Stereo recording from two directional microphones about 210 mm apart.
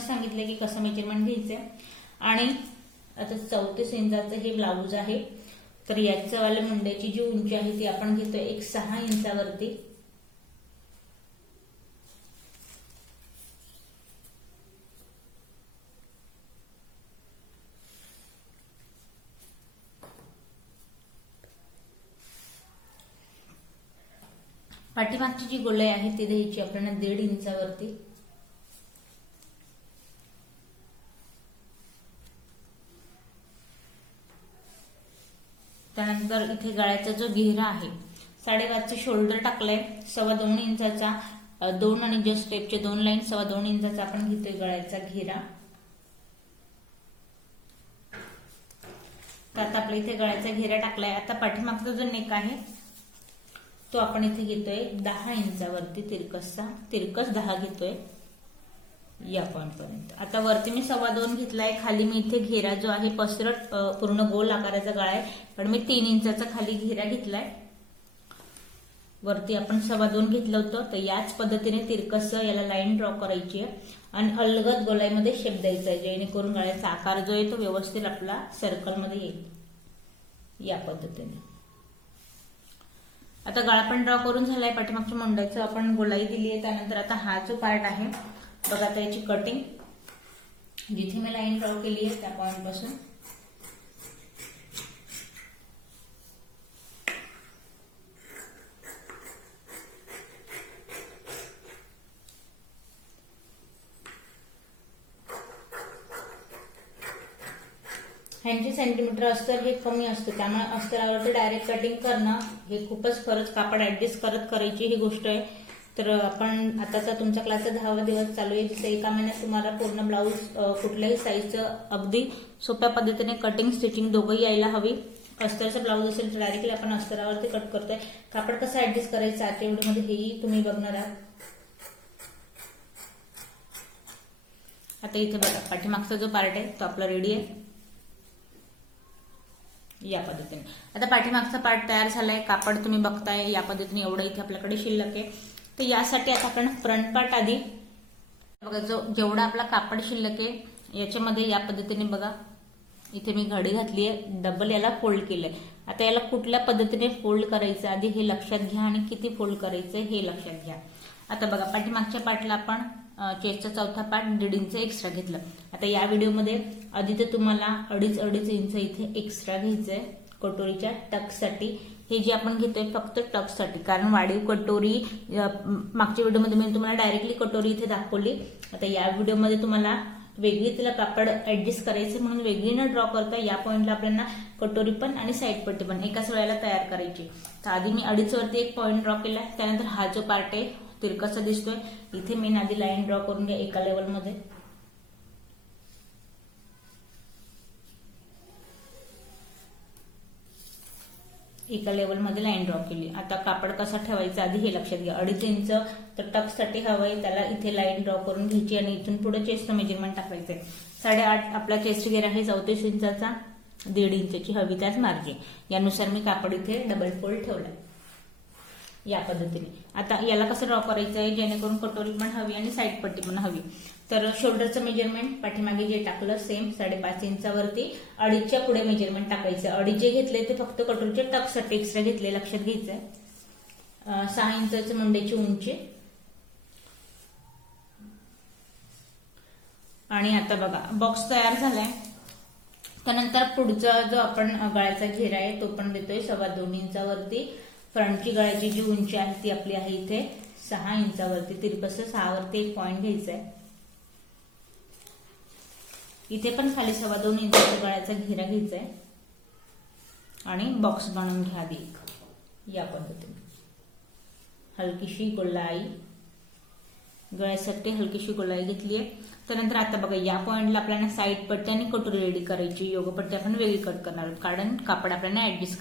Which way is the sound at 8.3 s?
40° left (ahead or behind).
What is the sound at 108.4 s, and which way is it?
A woman's voice, 35° left (ahead or behind).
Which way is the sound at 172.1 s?
25° left (ahead or behind).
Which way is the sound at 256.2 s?
30° left (ahead or behind).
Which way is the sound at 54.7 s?
35° left (ahead or behind).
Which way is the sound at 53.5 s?
35° left (ahead or behind).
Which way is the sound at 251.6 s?
35° left (ahead or behind).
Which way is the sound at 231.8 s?
35° left (ahead or behind).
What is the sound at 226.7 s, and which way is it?
A woman's voice, 35° left (ahead or behind).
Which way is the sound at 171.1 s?
35° left (ahead or behind).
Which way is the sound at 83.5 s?
25° left (ahead or behind).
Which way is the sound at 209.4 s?
30° left (ahead or behind).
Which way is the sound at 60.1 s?
30° left (ahead or behind).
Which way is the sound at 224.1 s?
35° left (ahead or behind).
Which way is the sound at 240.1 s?
35° left (ahead or behind).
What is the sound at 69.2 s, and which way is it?
A woman's voice, 25° left (ahead or behind).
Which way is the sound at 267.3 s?
30° left (ahead or behind).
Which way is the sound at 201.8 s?
30° left (ahead or behind).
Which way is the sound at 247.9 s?
35° left (ahead or behind).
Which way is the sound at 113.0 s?
40° left (ahead or behind).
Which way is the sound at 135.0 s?
25° left (ahead or behind).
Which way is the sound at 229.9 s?
40° left (ahead or behind).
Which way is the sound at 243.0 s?
30° left (ahead or behind).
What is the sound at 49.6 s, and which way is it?
A woman's voice, 30° left (ahead or behind).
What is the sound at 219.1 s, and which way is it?
A woman's voice, 35° left (ahead or behind).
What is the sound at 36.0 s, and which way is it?
A woman's voice, 25° left (ahead or behind).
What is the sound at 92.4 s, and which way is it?
A woman's voice, 40° left (ahead or behind).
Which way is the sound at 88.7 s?
25° left (ahead or behind).